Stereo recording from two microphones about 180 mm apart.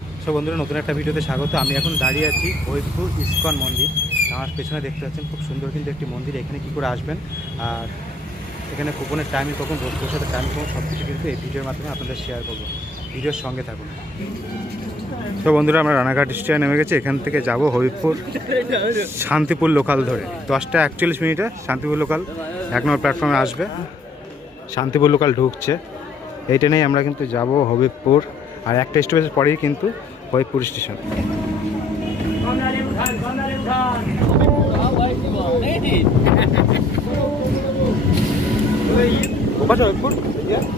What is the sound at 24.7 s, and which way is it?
Speech, 20° left (ahead or behind).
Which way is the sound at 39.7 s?
20° left (ahead or behind).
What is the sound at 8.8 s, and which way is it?
Speech, 5° right (ahead or behind).